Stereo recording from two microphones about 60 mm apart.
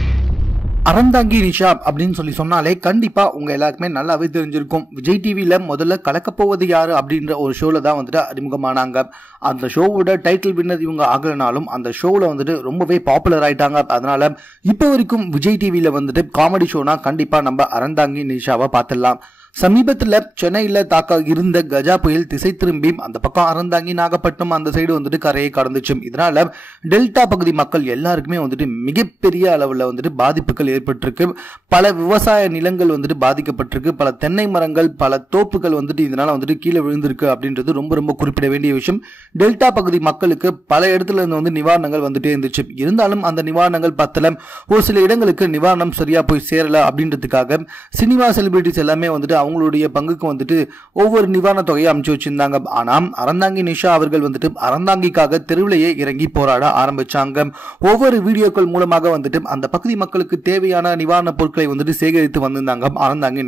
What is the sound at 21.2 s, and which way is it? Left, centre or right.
Speech, right.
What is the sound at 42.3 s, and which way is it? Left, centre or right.
Speech, right.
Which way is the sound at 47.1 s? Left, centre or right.
Right.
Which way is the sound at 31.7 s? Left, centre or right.
Right.